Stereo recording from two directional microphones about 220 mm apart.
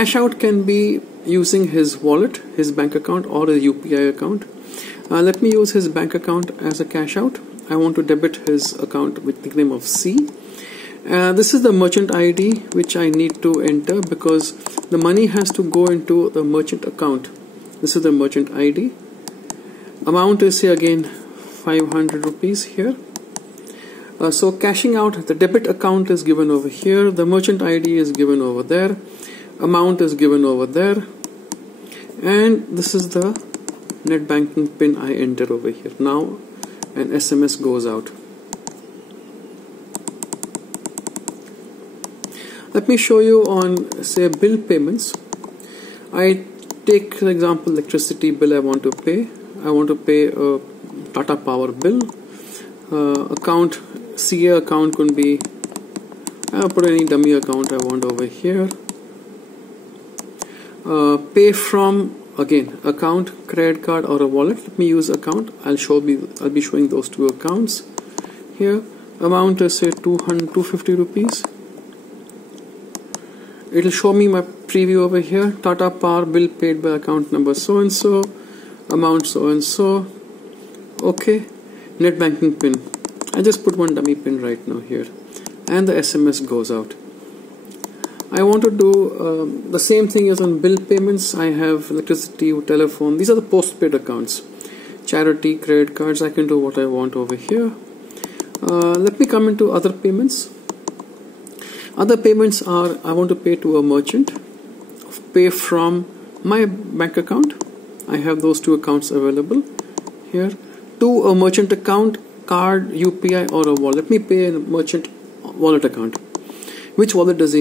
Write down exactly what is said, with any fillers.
Cash out can be using his wallet, his bank account, or a U P I account. Uh, let me use his bank account as a cash out. I want to debit his account with the nickname of C. Uh, this is the merchant I D which I need to enter because the money has to go into the merchant account. This is the merchant I D. Amount is here again five hundred rupees here. Uh, so cashing out, the debit account is given over here, the merchant I D is given over there, amount is given over there, and this is the net banking pin I enter over here. Now an S M S goes out. Let me show you on, say, bill payments. I take, for example, electricity bill I want to pay. I want to pay a Tata Power bill. Uh, account, C A account could be, I'll put any dummy account I want over here. Uh, pay from, again, account, credit card, or a wallet. Let me use account. I'll show me. I'll be showing those two accounts here. Amount is say two hundred, two hundred fifty rupees. It will show me my preview over here. Tata Power bill paid by account number so and so, amount so and so. Okay, net banking pin. I just put one dummy pin right now here, and the S M S goes out. I want to do um, the same thing as on bill payments. I have electricity, telephone. These are the postpaid accounts. Charity, credit cards. I can do what I want over here. Uh, let me come into other payments. Other payments are, I want to pay to a merchant, pay from my bank account. I have those two accounts available here. To a merchant account, card, U P I, or a wallet. Let me pay a merchant wallet account. Which wallet does he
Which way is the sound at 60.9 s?
5° left (ahead or behind).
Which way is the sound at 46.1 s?
15° left (ahead or behind).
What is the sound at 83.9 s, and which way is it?
Speech, 10° left (ahead or behind).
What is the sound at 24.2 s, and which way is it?
Speech, 15° left (ahead or behind).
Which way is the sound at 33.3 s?
10° right (ahead or behind).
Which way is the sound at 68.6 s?
10° left (ahead or behind).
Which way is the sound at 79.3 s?
5° left (ahead or behind).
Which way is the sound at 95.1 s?
10° left (ahead or behind).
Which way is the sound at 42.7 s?
5° left (ahead or behind).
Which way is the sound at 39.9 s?
15° right (ahead or behind).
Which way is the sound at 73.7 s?
5° left (ahead or behind).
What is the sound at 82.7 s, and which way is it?
Typing, 15° right (ahead or behind).